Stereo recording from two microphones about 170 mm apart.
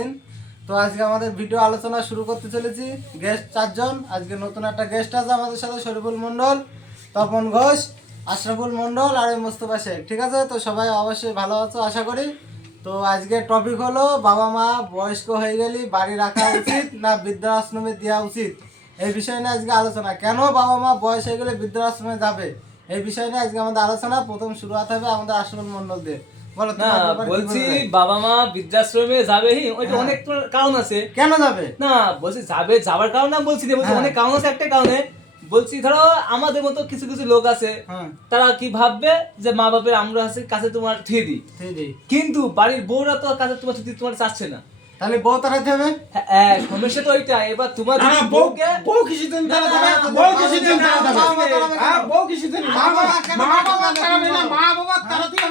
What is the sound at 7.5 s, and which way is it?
Speech, 25° right (ahead or behind).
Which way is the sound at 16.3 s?
35° right (ahead or behind).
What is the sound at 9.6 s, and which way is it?
Speech, 10° left (ahead or behind).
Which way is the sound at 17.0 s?
10° right (ahead or behind).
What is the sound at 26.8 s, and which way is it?
Speech, 15° right (ahead or behind).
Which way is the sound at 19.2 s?
10° right (ahead or behind).